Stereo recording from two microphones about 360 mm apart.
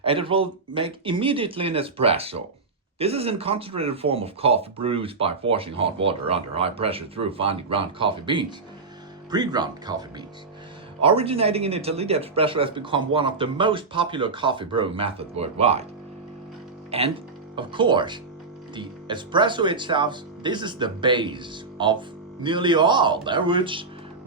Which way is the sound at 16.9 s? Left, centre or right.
Centre.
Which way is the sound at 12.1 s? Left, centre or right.
Centre.